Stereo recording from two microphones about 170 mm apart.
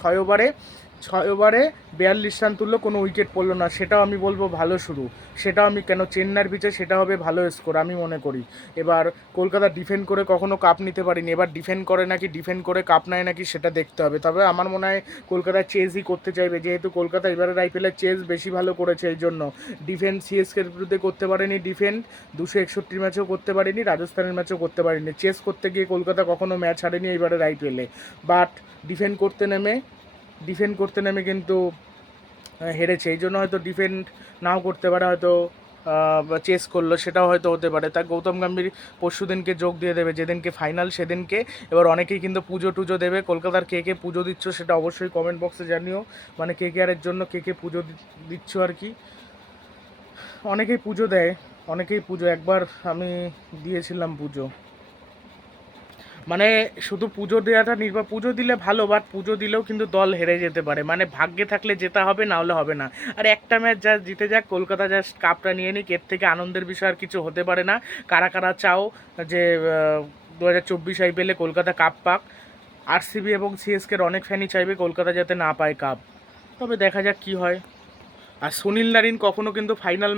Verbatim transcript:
ছয় ওভারে ছয় ওভারে বিয়াল্লিশ রান তুললো, কোনো উইকেট পড়লো না, সেটাও আমি বলবো ভালো শুরু। সেটাও আমি কেন চেন্নাইয়ের পিচে সেটা হবে ভালো স্কোর আমি মনে করি। এবার কলকাতা ডিফেন্ড করে কখনো কাপ নিতে পারিনি, এবার ডিফেন্ড করে নাকি ডিফেন্ড করে কাপ নেয় নাকি সেটা দেখতে হবে। তবে আমার মনে হয় কলকাতা চেজই করতে চাইবে, যেহেতু কলকাতা এবারের আইপিএলের চেজ বেশি ভালো করেছে, এই জন্য ডিফেন্ড সিএসকের বিরুদ্ধে করতে পারেনি, ডিফেন্ড দুশো একষট্টির ম্যাচও করতে পারেনি, রাজস্থানের ম্যাচও করতে পারেনি। চেজ করতে গিয়ে কলকাতা কখনো ম্যাচ হারেনি এবারের আইপিএলে, বাট ডিফেন্ড করতে নেমে ডিফেন্ড করতে নেমে কিন্তু হেরেছে, এই জন্য হয়তো ডিফেন্ড নাও করতে পারে, হয়তো চেস করলো, সেটাও হয়তো হতে পারে। তা গৌতম গম্ভীর পরশু দিনকে যোগ দিয়ে দেবে, যেদিনকে ফাইনাল সেদিনকে। এবার অনেকেই কিন্তু পুজো টুজো দেবে, কলকাতার কে কে পুজো দিচ্ছ সেটা অবশ্যই কমেন্ট বক্সে জানিও, মানে কে কে আরের জন্য কে কে পুজো দিচ্ছ আর কি। অনেকেই পুজো দেয়, অনেকেই পুজো, একবার আমি দিয়েছিলাম পুজো, মানে শুধু পুজো দেওয়াটা নির্ভর, পুজো দিলে ভালো, বাট পুজো দিলেও কিন্তু দল হেরে যেতে পারে, মানে ভাগ্যে থাকলে জেতা হবে, না হলে হবে না। আর একটা ম্যাচ যা জিতে যাক, কলকাতা জাস্ট কাপটা নিয়ে নিক, এর থেকে আনন্দের বিষয় আর কিছু হতে পারে না। কারা কারা চাও যে দু হাজার চব্বিশ আইপিএলে কলকাতা কাপ পাক? আরসিবি এবং সিএসকের অনেক ফ্যানই চাইবে কলকাতা যাতে না পায় কাপ, তবে দেখা যাক কী হয়। আর সুনীল নারিন কখনও কিন্তু ফাইনাল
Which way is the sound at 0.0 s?
20° left (ahead or behind).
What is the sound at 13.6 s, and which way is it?
Speech, 20° left (ahead or behind).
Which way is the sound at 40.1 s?
5° left (ahead or behind).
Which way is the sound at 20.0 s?
20° left (ahead or behind).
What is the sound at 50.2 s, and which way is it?
Speech, 20° left (ahead or behind).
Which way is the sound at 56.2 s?
10° left (ahead or behind).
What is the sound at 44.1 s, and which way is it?
Speech, 20° left (ahead or behind).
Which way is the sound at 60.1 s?
10° left (ahead or behind).